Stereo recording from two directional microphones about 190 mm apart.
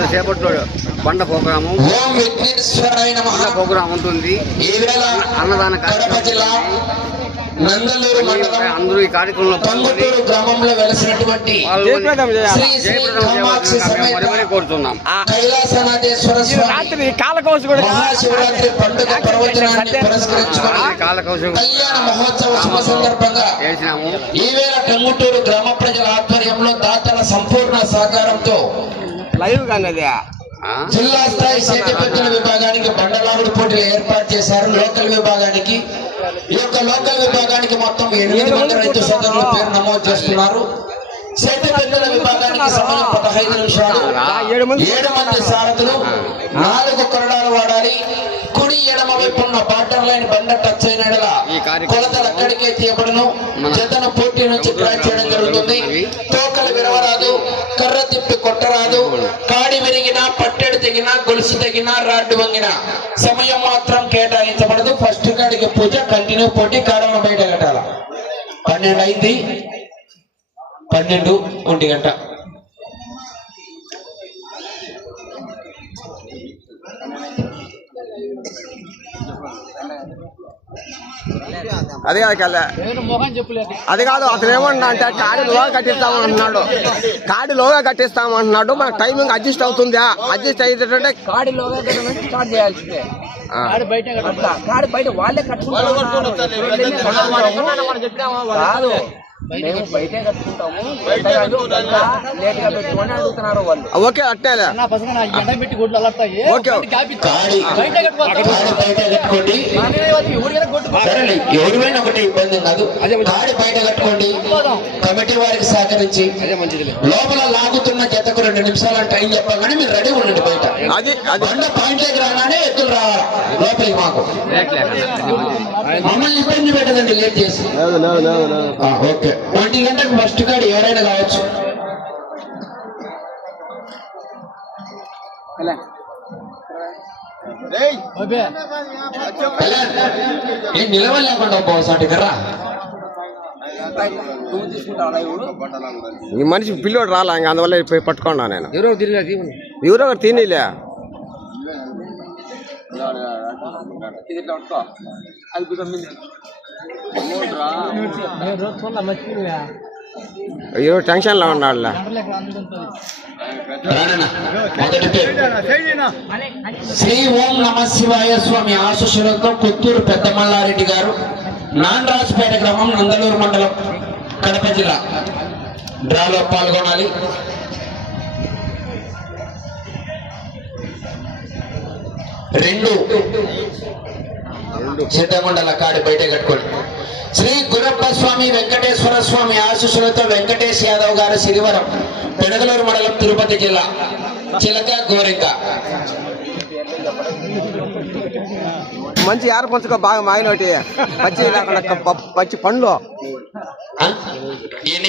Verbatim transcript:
సేపట్లో బండ ప్రోగ్రాము బండ ప్రోగ్రాం ఉంటుంది. అన్నదాన కార్యక్రమం. అందరూ ఈ కార్యక్రమంలో పాల్గొని గ్రామంలో వెలసినటువంటి మరీ కోరుతున్నాం. రాత్రి కాలకౌశ కూడా మహాశివరాత్రి పండుగ పర్వదినాన్ని పురస్కరించుకొని కాలకౌశ కళ్యాణ మహోత్సవ శుభ సందర్భంగా చేసినాము. ఈవేళ టంగుటూరు గ్రామ ప్రజల ఆధ్వర్యంలో దాతల సంపూర్ణ సహకారంతో లైవ్ గానదే జిల్లా స్థాయి సేద్యపెత్తల విభాగానికి బండలాగుడు పోటీలు ఏర్పాటు చేశారు. లోకల్ విభాగానికి ఈ యొక్క లోకల్ విభాగానికి మొత్తం ఎనిమిది మంది రైతు సోదరుల పేరు నమోదు చేస్తున్నారు. సేద్యపెత్తల విభాగానికి సమయం పదహైదు నిమిషాలు. ఏడు మంది సారథులు నాలుగు కొరడాలు వాడాలి. కుడి ఎడమ వైపు ఉన్న బార్డర్ లైన్ బండ టచ్ అయిన కొలతలు అక్కడికే తీయబడును. జతను పోటీ నుంచి క్రాక్ చేయడం జరుగుతుంది. తోకలు విరవరాదు, కర్ర తిప్పి కొట్టరాదు. కాడి విరిగినా, పట్టెడు తెగినా, గొలుసు తెగినా, రాడ్డు వంగినా సమయం మాత్రం కేటాయించబడదు. ఫస్ట్ కాడికి పూజ, కంటిన్యూ పోటీ. కాడలను బయట కట్టాల. పన్నెండు అయింది. పన్నెండు ఒంటి గంట. అదే అది కాదు అతను ఏమన్నా అంటే కాడి లోగా కట్టిస్తామంటున్నాడు. కాడి లోగా కట్టిస్తామంటున్నాడు. మన టైమింగ్ అడ్జస్ట్ అవుతుందా? అడ్జస్ట్ అయ్యేటంటే కాడి లోగా స్టార్ట్ చేయాల్సిందే. కాడి బయట వాళ్ళే కట్టుకుంటారు. కాదు మేము బయటే కట్టుకుంటాము. అడుగుతున్నారు వాళ్ళు. ఓకే అట్టేలే పెట్టి గుడ్లు అలాస్తాయి. ఎవరివైనా ఒకటి ఇబ్బంది కాదు. కాడి బయట కట్టుకోండి. కమిటీ వారికి సహకరించి లోపల లాగుతున్న జతకు రెండు నిమిషాల టైం చెప్పగానే మీరు రెడీ ఉండండి. బయట అది బండ పాయింట్లోకి రాగానే ఎత్తులు రావాలి లోపలికి. మాకు మమ్మల్ని ఇబ్బంది పెట్టదండి లేట్ చేసి. ఓకే ఒంటి గంటకు ఫస్ట్ కాడి ఎవరైనా కావచ్చు. ఏం నిలవలేకుండా పోసాటి కర్రా ఈ మనిషి పిల్లోడు రాలా. ఇంకా అందువల్ల పట్టుకున్నా నేను. ఎవరో ఎవరో ఒకటి తినలే. అయ్యో టెన్షన్ లో ఉన్నాడు. శ్రీ ఓం నమ శివాయ స్వామి ఆశీస్సులతో కొత్తూరు పెద్ద మల్లారెడ్డి గారు, నానరాజుపేట గ్రామం, నందలూరు మండలం, కడప జిల్లా డ్రాలో పాల్గొనాలి. రెండు సిద్ధమండల కాడి బయట కట్టుకోండి. శ్రీ గురప్ప స్వామి వెంకటేశ్వర స్వామి ఆశీస్సులతో వెంకటేష్ యాదవ్ గారు, సిరివరం, పెడగలూరు మండలం, తిరుపతి జిల్లా, చిలక గోరింక. మంచి ఆర పంచుకో బాగా మాగినోటి పచ్చి పచ్చి పండ్లు.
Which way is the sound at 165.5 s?
65° right (ahead or behind).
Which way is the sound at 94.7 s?
20° left (ahead or behind).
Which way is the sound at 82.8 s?
35° left (ahead or behind).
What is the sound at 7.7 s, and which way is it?
A man's voice, 20° right (ahead or behind).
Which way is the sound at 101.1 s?
10° left (ahead or behind).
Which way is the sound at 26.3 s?
25° right (ahead or behind).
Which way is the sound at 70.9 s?
35° right (ahead or behind).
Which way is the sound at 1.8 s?
20° right (ahead or behind).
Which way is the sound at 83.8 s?
15° left (ahead or behind).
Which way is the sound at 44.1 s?
25° left (ahead or behind).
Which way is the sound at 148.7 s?
55° left (ahead or behind).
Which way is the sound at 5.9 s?
20° right (ahead or behind).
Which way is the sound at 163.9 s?
35° right (ahead or behind).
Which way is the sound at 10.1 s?
20° right (ahead or behind).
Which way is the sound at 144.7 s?
15° right (ahead or behind).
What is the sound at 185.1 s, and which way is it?
A man's voice, 20° right (ahead or behind).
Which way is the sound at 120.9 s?
30° left (ahead or behind).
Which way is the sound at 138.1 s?
30° left (ahead or behind).